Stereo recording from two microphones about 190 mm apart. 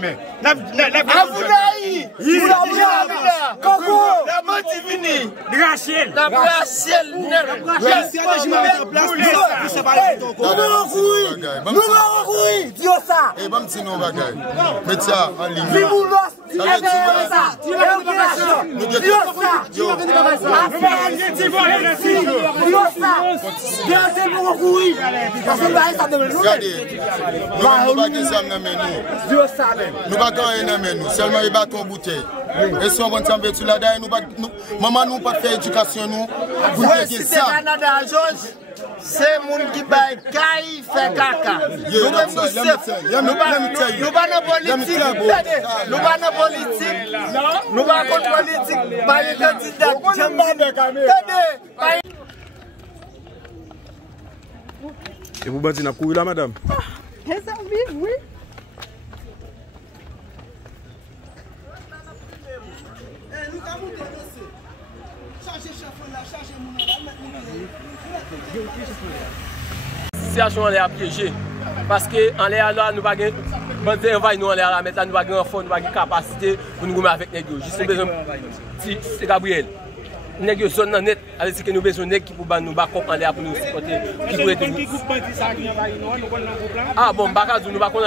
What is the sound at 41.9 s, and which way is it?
Speech, 15° left (ahead or behind).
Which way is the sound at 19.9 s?
25° right (ahead or behind).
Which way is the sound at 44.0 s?
Centre (ahead or behind).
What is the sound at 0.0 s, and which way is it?
A man's voice, centre (ahead or behind).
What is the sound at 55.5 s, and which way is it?
Speech, 15° left (ahead or behind).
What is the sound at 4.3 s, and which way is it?
A man's voice, centre (ahead or behind).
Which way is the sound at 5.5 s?
15° right (ahead or behind).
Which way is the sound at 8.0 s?
45° left (ahead or behind).